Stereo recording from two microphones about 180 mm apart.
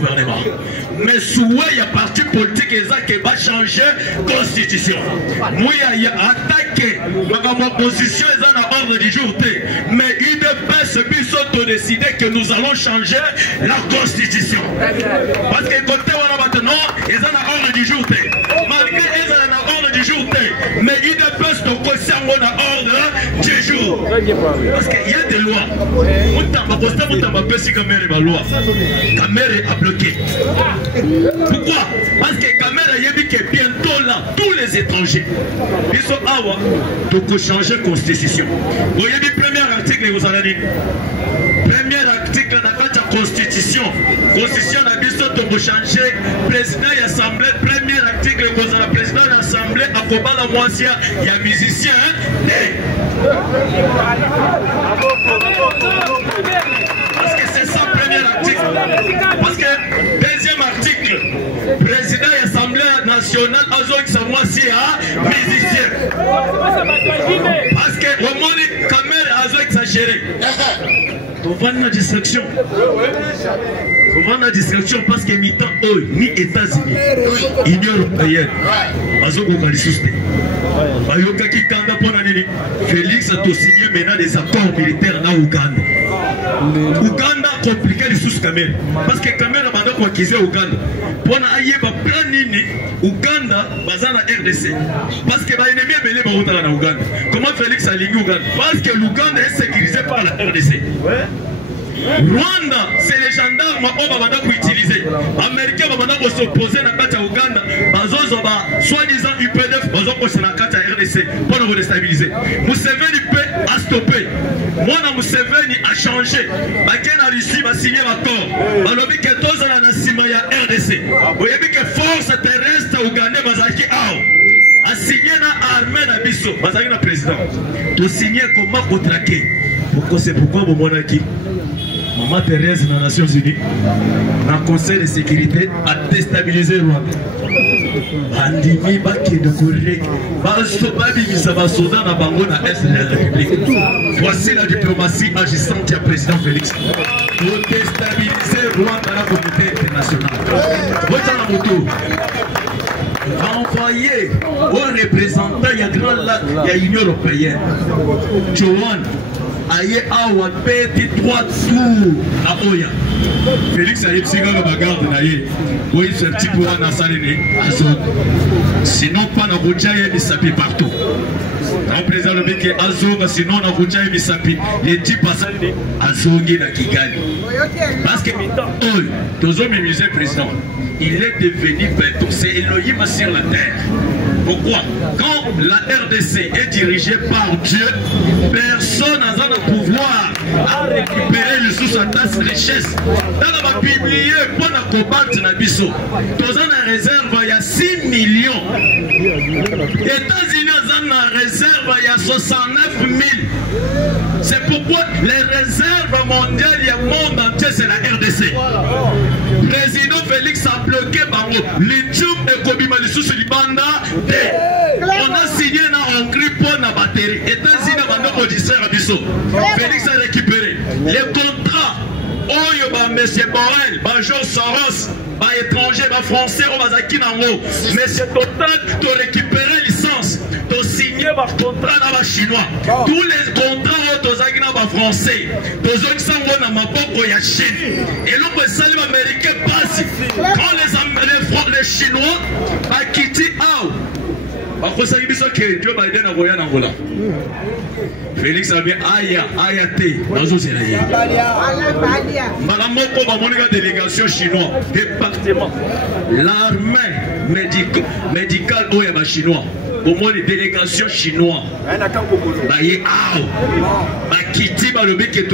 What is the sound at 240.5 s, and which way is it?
A man's voice, 50° left (ahead or behind).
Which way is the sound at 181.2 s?
50° left (ahead or behind).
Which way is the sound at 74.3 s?
45° left (ahead or behind).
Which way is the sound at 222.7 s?
45° left (ahead or behind).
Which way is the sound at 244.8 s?
50° left (ahead or behind).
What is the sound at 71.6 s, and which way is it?
Speech, 40° left (ahead or behind).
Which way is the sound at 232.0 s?
50° left (ahead or behind).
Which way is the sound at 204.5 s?
50° left (ahead or behind).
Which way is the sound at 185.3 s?
50° left (ahead or behind).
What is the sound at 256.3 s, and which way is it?
A man's voice, 50° left (ahead or behind).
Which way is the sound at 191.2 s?
50° left (ahead or behind).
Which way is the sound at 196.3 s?
50° left (ahead or behind).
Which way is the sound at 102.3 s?
40° left (ahead or behind).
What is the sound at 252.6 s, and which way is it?
A man's voice, 50° left (ahead or behind).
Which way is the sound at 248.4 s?
50° left (ahead or behind).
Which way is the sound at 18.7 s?
40° left (ahead or behind).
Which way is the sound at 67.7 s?
40° left (ahead or behind).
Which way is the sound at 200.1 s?
50° left (ahead or behind).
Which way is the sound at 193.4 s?
45° left (ahead or behind).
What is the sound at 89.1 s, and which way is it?
A man's voice, 40° left (ahead or behind).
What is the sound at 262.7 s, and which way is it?
A man's voice, 50° left (ahead or behind).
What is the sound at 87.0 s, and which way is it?
A man's voice, 40° left (ahead or behind).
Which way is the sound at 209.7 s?
50° left (ahead or behind).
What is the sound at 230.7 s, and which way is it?
Music, 50° left (ahead or behind).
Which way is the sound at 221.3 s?
50° left (ahead or behind).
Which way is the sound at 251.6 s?
5° left (ahead or behind).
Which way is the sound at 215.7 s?
50° left (ahead or behind).